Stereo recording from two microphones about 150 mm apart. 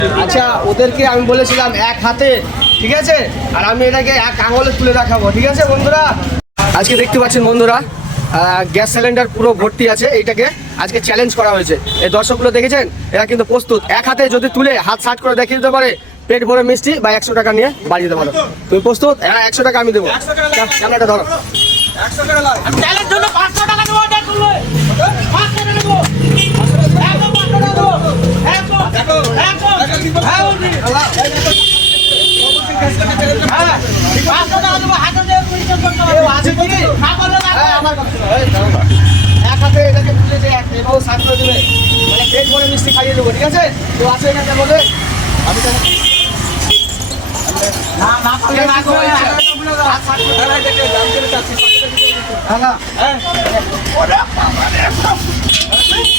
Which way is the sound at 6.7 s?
10° left (ahead or behind).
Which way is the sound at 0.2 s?
25° left (ahead or behind).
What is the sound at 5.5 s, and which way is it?
A man's voice, 20° left (ahead or behind).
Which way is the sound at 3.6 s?
20° left (ahead or behind).